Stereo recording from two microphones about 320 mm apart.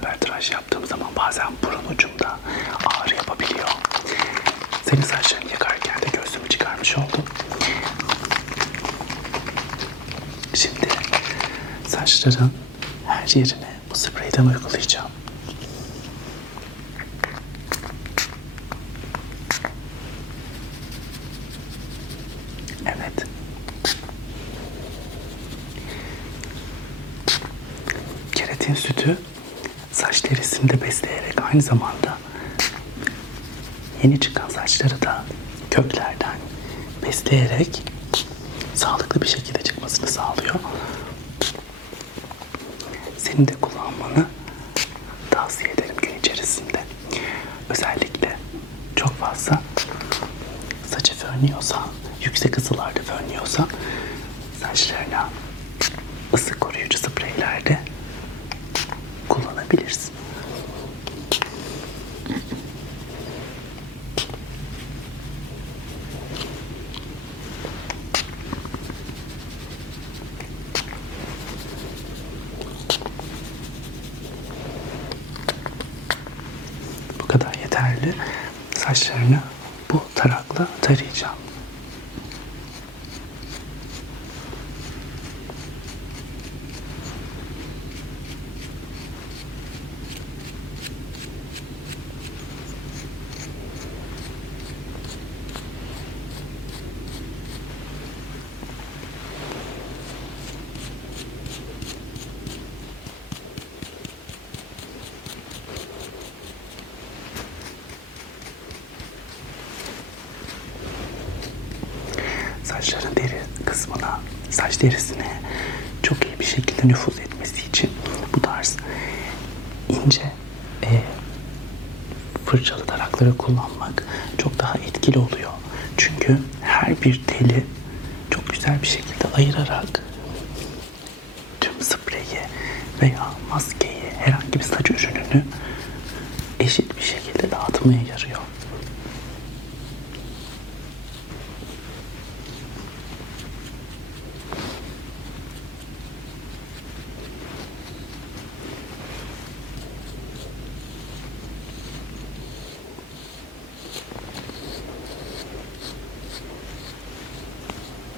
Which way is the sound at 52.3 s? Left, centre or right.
Left.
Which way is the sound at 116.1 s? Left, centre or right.
Left.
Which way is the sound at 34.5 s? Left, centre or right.
Left.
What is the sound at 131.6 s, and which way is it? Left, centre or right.
Whispering, left.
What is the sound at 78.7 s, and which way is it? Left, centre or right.
Speech, left.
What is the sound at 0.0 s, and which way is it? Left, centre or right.
Whispering, left.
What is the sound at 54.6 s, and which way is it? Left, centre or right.
Speech, left.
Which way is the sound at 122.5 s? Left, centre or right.
Left.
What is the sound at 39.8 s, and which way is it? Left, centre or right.
Speech, left.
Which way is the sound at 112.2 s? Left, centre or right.
Left.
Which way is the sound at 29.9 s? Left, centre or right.
Left.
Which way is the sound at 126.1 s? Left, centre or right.
Left.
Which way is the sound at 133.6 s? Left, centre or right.
Left.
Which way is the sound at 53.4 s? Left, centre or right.
Left.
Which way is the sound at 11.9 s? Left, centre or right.
Left.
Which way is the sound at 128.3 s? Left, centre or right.
Left.